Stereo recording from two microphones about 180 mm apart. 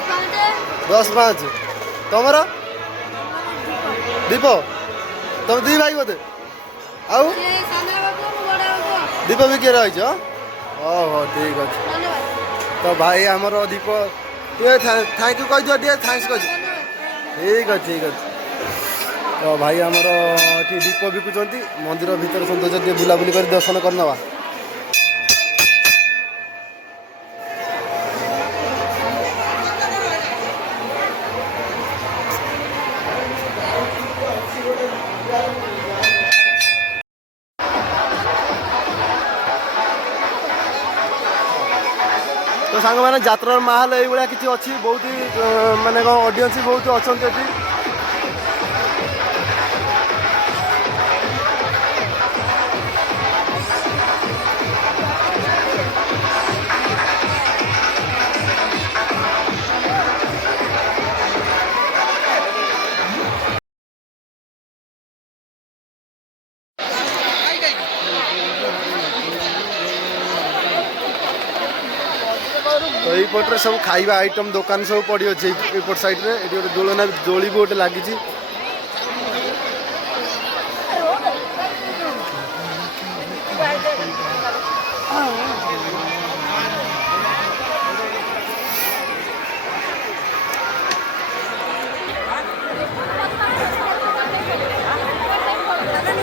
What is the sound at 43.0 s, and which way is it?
Speech, centre (ahead or behind).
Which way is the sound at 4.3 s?
20° left (ahead or behind).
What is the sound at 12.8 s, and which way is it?
Speech, 10° left (ahead or behind).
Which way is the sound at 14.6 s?
30° left (ahead or behind).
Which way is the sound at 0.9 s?
20° left (ahead or behind).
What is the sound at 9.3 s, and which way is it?
A man's voice, 25° left (ahead or behind).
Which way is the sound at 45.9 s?
15° left (ahead or behind).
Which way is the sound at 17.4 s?
15° left (ahead or behind).